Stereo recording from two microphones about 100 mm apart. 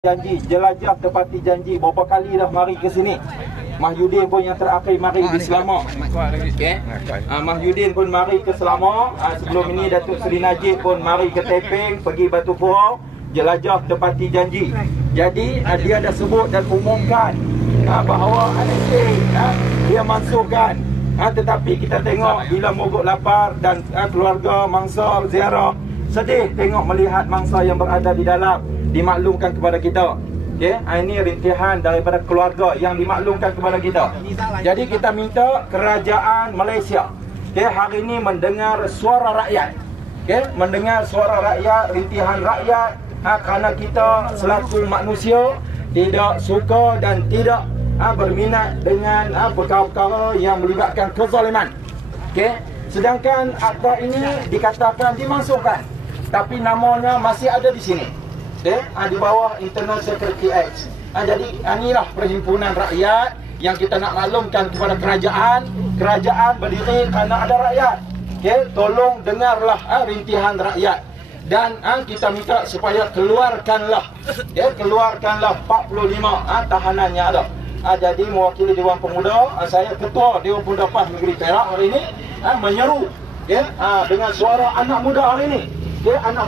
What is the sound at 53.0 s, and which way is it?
Speech, 45° left (ahead or behind).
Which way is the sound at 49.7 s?
35° left (ahead or behind).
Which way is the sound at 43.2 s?
10° left (ahead or behind).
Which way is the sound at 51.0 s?
20° left (ahead or behind).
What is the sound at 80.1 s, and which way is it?
Speech, 10° right (ahead or behind).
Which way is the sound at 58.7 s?
10° left (ahead or behind).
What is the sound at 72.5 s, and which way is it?
A man's voice, 15° left (ahead or behind).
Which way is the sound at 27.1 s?
20° left (ahead or behind).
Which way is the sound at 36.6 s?
15° left (ahead or behind).